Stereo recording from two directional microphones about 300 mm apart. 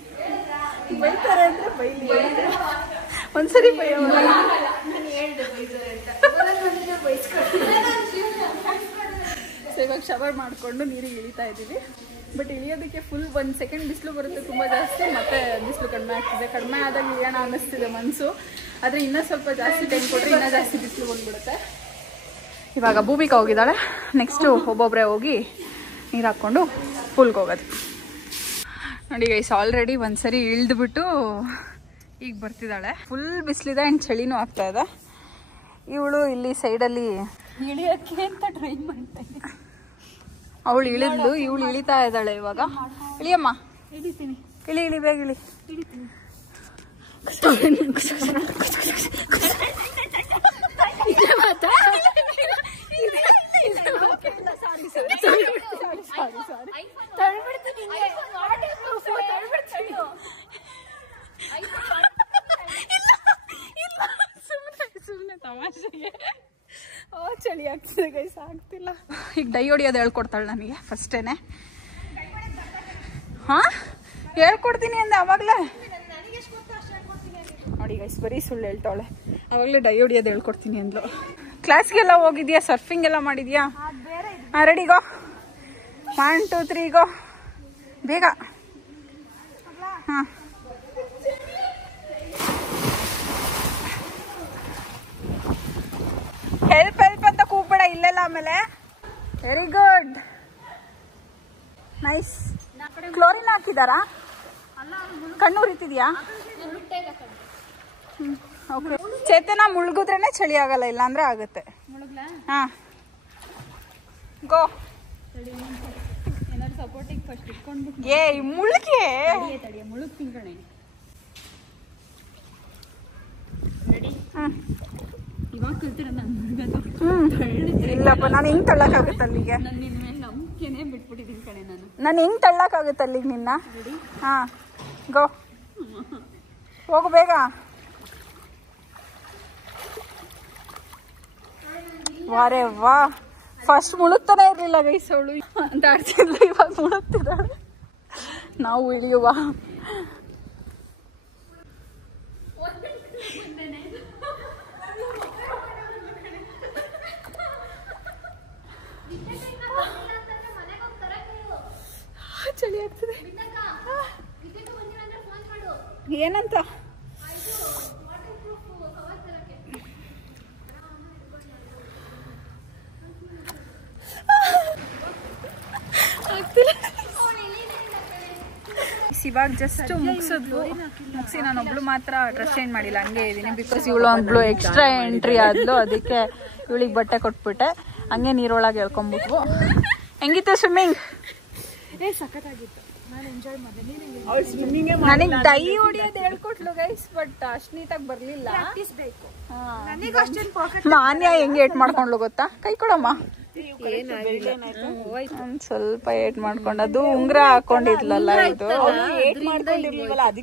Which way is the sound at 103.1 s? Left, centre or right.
Centre.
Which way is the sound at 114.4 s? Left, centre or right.
Centre.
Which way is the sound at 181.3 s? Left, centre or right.
Centre.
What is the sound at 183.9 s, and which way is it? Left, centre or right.
A woman's voice, centre.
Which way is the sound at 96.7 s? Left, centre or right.
Centre.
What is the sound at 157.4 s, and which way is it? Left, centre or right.
Snicker, right.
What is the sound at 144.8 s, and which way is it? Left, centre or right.
A woman's voice, right.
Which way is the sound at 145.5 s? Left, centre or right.
Centre.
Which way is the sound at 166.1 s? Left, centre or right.
Right.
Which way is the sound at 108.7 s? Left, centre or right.
Centre.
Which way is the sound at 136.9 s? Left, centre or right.
Centre.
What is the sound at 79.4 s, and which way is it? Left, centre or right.
A woman's voice, left.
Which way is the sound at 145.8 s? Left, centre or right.
Right.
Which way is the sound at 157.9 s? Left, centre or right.
Right.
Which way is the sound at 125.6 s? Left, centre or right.
Centre.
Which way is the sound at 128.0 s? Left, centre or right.
Centre.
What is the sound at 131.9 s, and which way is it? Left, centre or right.
A woman's voice, centre.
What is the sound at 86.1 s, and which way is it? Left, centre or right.
Speech, centre.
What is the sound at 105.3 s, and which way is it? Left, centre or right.
A woman's voice, centre.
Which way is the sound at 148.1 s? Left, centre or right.
Centre.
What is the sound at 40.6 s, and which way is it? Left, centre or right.
A woman's voice, centre.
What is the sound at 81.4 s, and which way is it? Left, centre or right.
A woman's voice, centre.